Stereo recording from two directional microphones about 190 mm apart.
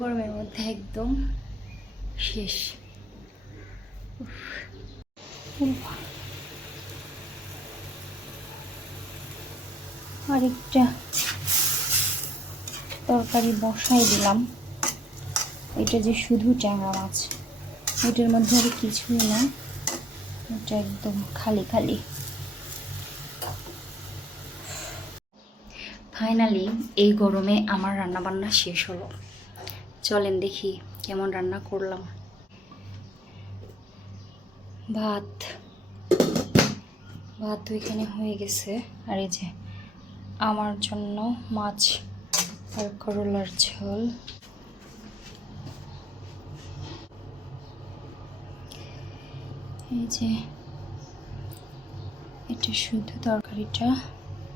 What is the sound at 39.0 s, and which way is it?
Mantra, centre (ahead or behind).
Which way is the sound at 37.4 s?
20° right (ahead or behind).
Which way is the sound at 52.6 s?
Centre (ahead or behind).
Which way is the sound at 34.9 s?
Centre (ahead or behind).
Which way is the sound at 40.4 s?
Centre (ahead or behind).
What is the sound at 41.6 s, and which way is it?
A woman's voice, 10° right (ahead or behind).